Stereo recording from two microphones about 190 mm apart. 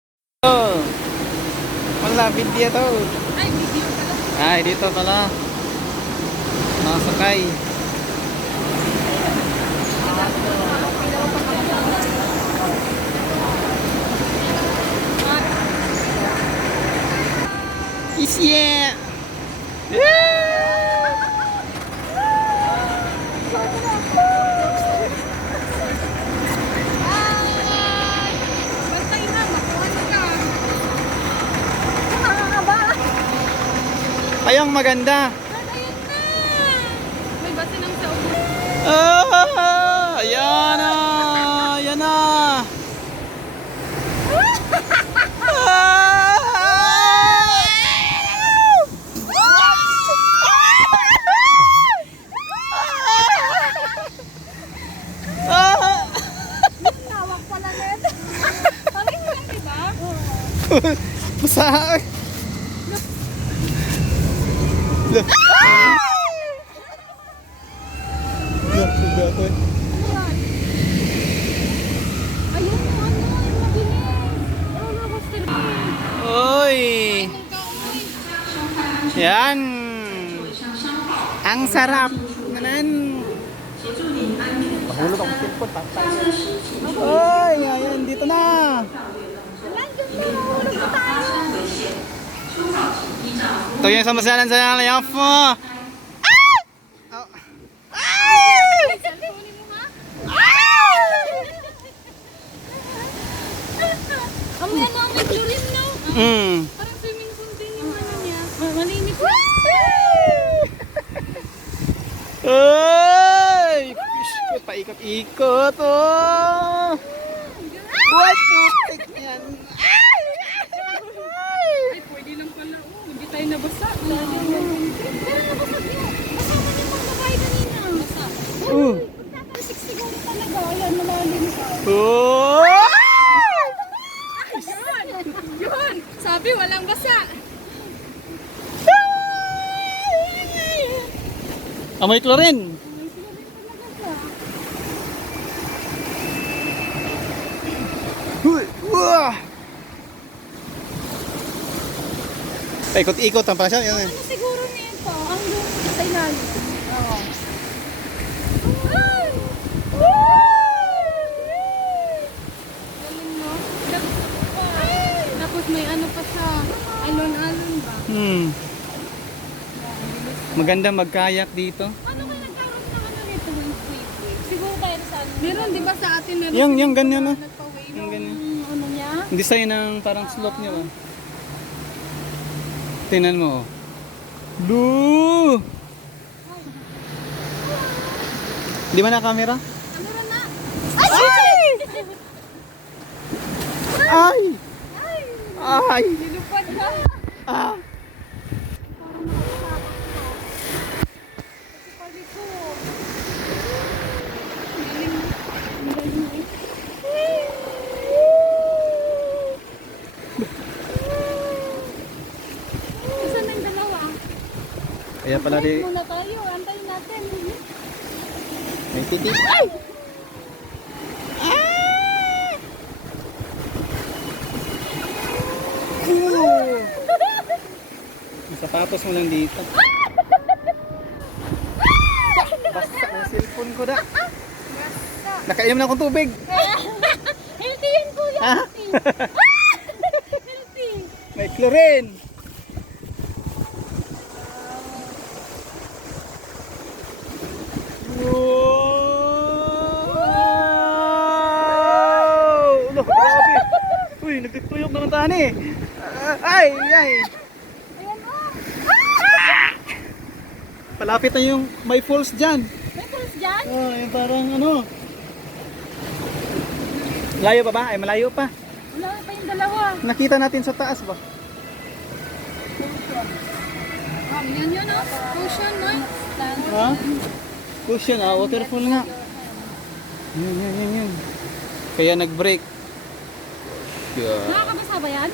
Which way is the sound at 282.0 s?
25° left (ahead or behind).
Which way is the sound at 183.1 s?
60° left (ahead or behind).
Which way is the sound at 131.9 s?
Centre (ahead or behind).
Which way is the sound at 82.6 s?
60° left (ahead or behind).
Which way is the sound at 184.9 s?
60° left (ahead or behind).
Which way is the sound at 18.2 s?
10° left (ahead or behind).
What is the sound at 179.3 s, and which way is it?
Speech, 45° left (ahead or behind).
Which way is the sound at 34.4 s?
Centre (ahead or behind).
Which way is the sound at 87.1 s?
15° left (ahead or behind).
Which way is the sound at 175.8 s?
45° left (ahead or behind).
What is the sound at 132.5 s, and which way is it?
Music, 10° right (ahead or behind).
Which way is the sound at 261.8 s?
30° left (ahead or behind).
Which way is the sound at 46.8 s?
15° right (ahead or behind).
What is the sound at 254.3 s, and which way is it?
Vehicle, 5° right (ahead or behind).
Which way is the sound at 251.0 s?
5° left (ahead or behind).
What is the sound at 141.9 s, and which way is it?
Speech, 30° left (ahead or behind).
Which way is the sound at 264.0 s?
40° left (ahead or behind).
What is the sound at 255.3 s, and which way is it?
Speech, 15° right (ahead or behind).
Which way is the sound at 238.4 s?
20° left (ahead or behind).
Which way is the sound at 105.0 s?
45° left (ahead or behind).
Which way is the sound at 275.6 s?
60° left (ahead or behind).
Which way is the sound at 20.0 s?
5° left (ahead or behind).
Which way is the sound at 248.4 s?
35° left (ahead or behind).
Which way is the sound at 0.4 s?
5° left (ahead or behind).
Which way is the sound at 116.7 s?
5° left (ahead or behind).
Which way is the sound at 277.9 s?
40° left (ahead or behind).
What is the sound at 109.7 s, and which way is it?
Emergency vehicle, 40° right (ahead or behind).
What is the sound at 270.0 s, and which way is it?
Speech, 15° left (ahead or behind).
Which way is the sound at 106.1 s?
10° right (ahead or behind).